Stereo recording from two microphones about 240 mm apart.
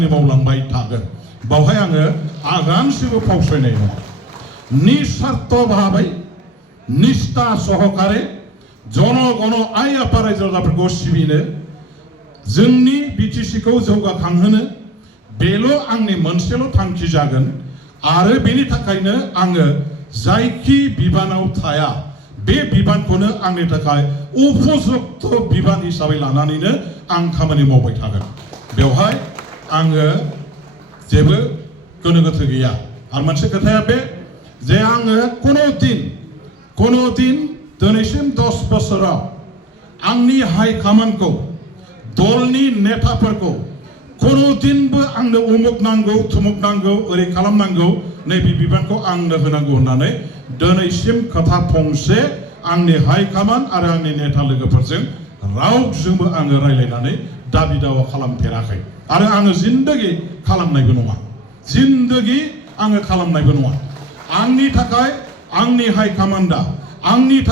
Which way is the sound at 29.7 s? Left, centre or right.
Right.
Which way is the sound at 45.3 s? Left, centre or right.
Right.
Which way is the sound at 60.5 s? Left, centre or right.
Right.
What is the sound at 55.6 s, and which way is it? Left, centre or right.
A man's voice, right.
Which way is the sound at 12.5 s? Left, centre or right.
Right.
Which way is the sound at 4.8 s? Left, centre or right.
Right.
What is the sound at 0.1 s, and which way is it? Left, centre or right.
A man's voice, right.